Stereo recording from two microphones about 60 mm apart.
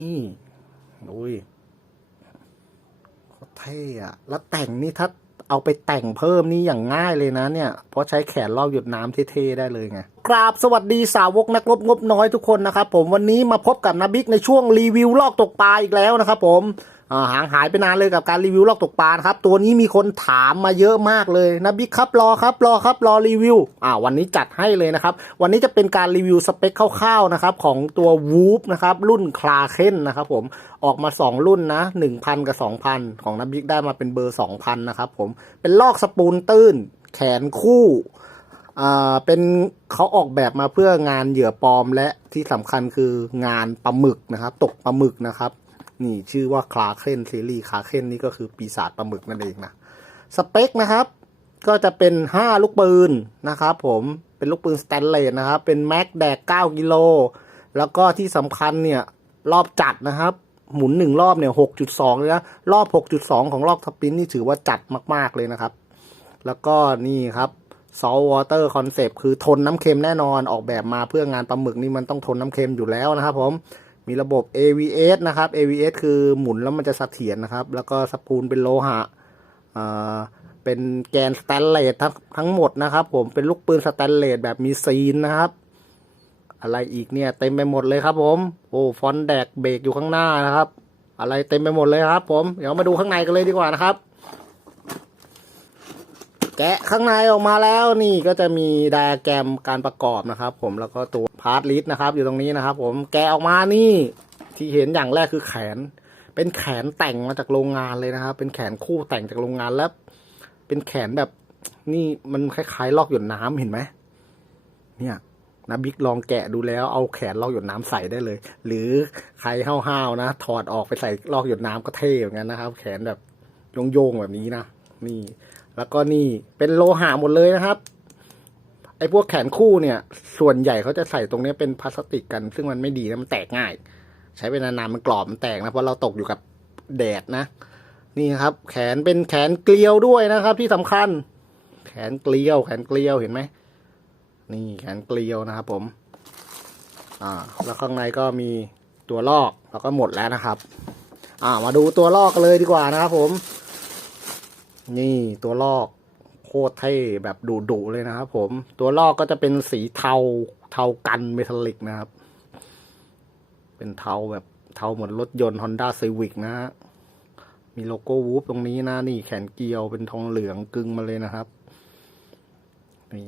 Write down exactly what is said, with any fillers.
นี่ดูเขาเท่อะแล้วแต่งนี่ถ้าเอาไปแต่งเพิ่มนี่อย่างง่ายเลยนะเนี่ยเพราะใช้แขนลอกหยดน้ำเท่ๆได้เลยไงกราบสวัสดีสาวกนักรบงบน้อยทุกคนนะครับผมวันนี้มาพบกับนาบิ๊กในช่วงรีวิวลอกตกปลาอีกแล้วนะครับผมห่างหายไปนานเลยกับการรีวิวลอกตกปลาครับตัวนี้มีคนถามมาเยอะมากเลยนาบิ๊กครับรอครับรอครับรอรีวิวอ่าวันนี้จัดให้เลยนะครับวันนี้จะเป็นการรีวิวสเปคคร่าวๆนะครับของตัววูฟนะครับรุ่นคลาเคนนะครับผมออกมาสองรุ่นนะ หนึ่งพัน กับ สองพัน ของนาบิ๊กได้มาเป็นเบอร์ สองพัน นะครับผมเป็นลอกสปูนตื้นแขนคู่อ่าเป็นเขาออกแบบมาเพื่องานเหยื่อปลอมและที่สำคัญคืองานปลาหมึกนะครับตกปลาหมึกนะครับนี่ชื่อว่าคลาเคนซีรีส์คลาเคนนี่ก็คือปีศาจปลาหมึกนั่นเองนะสเปคนะครับก็จะเป็นห้าลูกปืนนะครับผมเป็นลูกปืนสแตนเลสนะครับเป็นแม็กแดกเก้ากิโลแล้วก็ที่สำคัญเนี่ยรอบจัดนะครับหมุนหนึ่งรอบเนี่ย หกจุดสอง เลยนะรอบ หกจุดสอง ของลอกสปินนี่ถือว่าจัดมากๆเลยนะครับแล้วก็นี่ครับSalt Water Concept คือทนน้ำเค็มแน่นอนออกแบบมาเพื่องานปลาหมึกนี่มันต้องทนน้ำเค็มอยู่แล้วนะครับผมมีระบบ เอ วี เอส นะครับ เอ วี เอส คือหมุนแล้วมันจะเสถียรนะครับแล้วก็สปูลเป็นโลหะอ่าเป็นแกนสแตนเลสทั้งทั้งหมดนะครับผมเป็นลูกปืนสแตนเลสแบบมีซีนนะครับอะไรอีกเนี่ยเต็มไปหมดเลยครับผมโอ้ฟอนต์แดกเบรกอยู่ข้างหน้านะครับอะไรเต็มไปหมดเลยครับผมเดี๋ยวมาดูข้างในกันเลยดีกว่านะครับแกะข้างในออกมาแล้วนี่ก็จะมีไดอะแกรมการประกอบนะครับผมแล้วก็ตัวพาร์ทลิสต์นะครับอยู่ตรงนี้นะครับผมแกะออกมานี่ที่เห็นอย่างแรกคือแขนเป็นแขนแต่งมาจากโรงงานเลยนะครับเป็นแขนคู่แต่งจากโรงงานแล้วเป็นแขนแบบนี่มันคล้ายๆลอกหยดน้ำเห็นไหมเนี่ยนะบิ๊กลองแกะดูแล้วเอาแขนลอกหยดน้ำใส่ได้เลยหรือใครห้าวๆนะถอดออกไปใส่ลอกหยดน้ำก็เท่เหมือนกันนะครับแขนแบบโยงๆแบบนี้นะนี่แล้วก็นี่เป็นโลหะหมดเลยนะครับไอ้พวกแขนคู่เนี่ยส่วนใหญ่เขาจะใส่ตรงนี้เป็นพลาสติกกันซึ่งมันไม่ดีนะมันแตกง่ายใช้ไปนานๆมันกรอบมันแตกนะเพราะเราตกอยู่กับแดดนะนี่ครับแขนเป็นแขนเกลียวด้วยนะครับที่สำคัญแขนเกลียวแขนเกลียวเห็นไหมนี่แขนเกลียวนะครับผมอ่าแล้วข้างในก็มีตัวลอกแล้วก็หมดแล้วนะครับอ่ามาดูตัวลอกกันเลยดีกว่านะครับผมนี่ตัวลอกโคตรเท่แบบดุๆเลยนะครับผมตัวลอกก็จะเป็นสีเทาเทากันเมทัลลิกนะครับเป็นเทาแบบเทาเหมือนรถยนต์ Honda Civic นะฮะมีโลโก้วูฟตรงนี้นะนี่แขนเกลียวเป็นทองเหลืองกึ่งมาเลยนะครับนี่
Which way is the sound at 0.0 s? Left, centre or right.
Right.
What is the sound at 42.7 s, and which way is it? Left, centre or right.
Speech, right.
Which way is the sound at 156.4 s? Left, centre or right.
Right.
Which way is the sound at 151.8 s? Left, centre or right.
Right.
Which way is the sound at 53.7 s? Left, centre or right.
Right.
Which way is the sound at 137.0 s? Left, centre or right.
Centre.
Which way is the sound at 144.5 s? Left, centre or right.
Centre.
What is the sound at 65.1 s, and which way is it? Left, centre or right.
Speech, right.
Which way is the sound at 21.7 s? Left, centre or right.
Right.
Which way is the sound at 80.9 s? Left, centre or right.
Right.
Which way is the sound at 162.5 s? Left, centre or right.
Right.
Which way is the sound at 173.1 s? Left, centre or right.
Right.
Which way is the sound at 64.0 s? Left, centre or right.
Right.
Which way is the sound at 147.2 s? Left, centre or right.
Right.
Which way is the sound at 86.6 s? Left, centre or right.
Right.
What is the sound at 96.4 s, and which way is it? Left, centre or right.
Speech, right.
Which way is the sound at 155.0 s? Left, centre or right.
Right.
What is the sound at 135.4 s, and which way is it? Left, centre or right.
Speech, centre.